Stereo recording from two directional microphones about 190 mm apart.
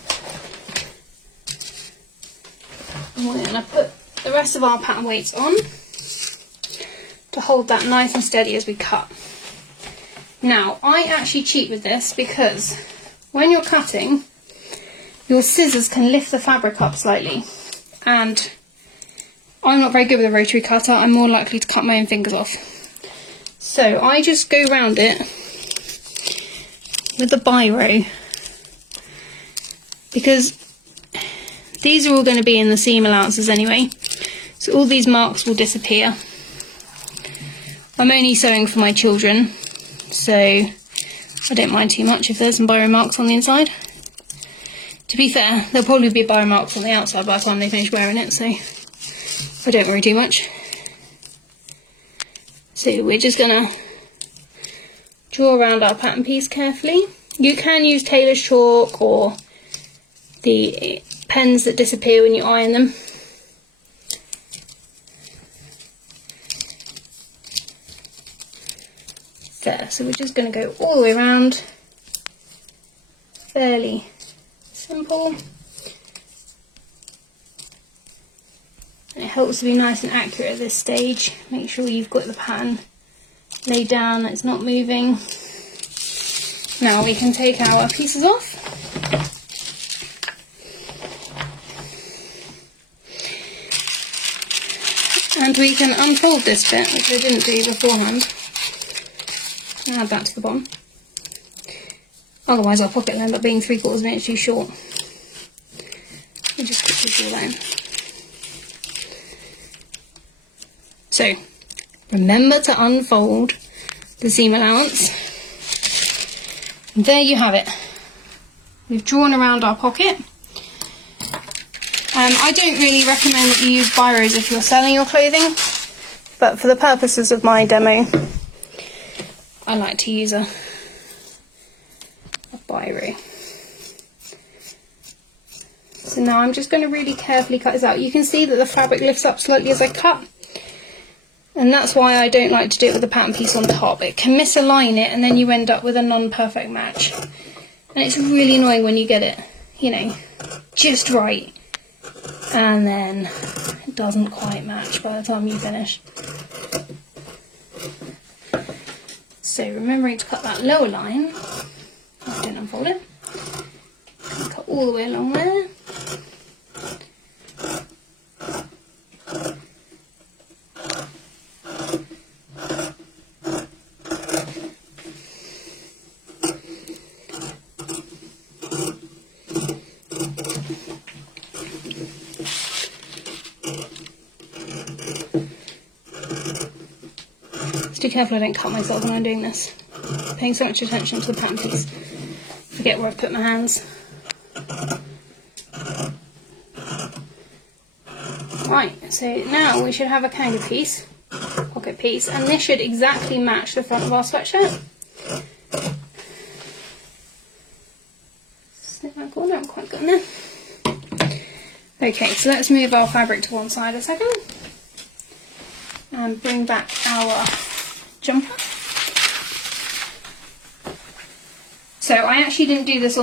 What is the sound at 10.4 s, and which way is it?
Speech, 50° left (ahead or behind).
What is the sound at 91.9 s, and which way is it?
Vehicle, 55° left (ahead or behind).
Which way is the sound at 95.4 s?
60° left (ahead or behind).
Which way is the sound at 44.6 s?
45° left (ahead or behind).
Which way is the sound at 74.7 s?
45° left (ahead or behind).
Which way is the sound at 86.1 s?
55° left (ahead or behind).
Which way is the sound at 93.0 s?
60° left (ahead or behind).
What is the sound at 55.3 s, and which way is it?
Speech, 55° left (ahead or behind).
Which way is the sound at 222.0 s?
50° left (ahead or behind).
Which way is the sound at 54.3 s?
50° left (ahead or behind).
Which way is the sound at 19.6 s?
55° left (ahead or behind).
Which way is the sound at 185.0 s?
40° left (ahead or behind).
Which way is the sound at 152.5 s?
50° left (ahead or behind).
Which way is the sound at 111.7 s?
50° left (ahead or behind).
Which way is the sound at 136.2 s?
50° left (ahead or behind).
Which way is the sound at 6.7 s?
50° left (ahead or behind).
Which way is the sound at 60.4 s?
55° left (ahead or behind).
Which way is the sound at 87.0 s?
55° left (ahead or behind).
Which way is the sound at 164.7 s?
50° left (ahead or behind).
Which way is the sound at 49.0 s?
40° left (ahead or behind).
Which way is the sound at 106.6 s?
40° left (ahead or behind).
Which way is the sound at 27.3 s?
35° left (ahead or behind).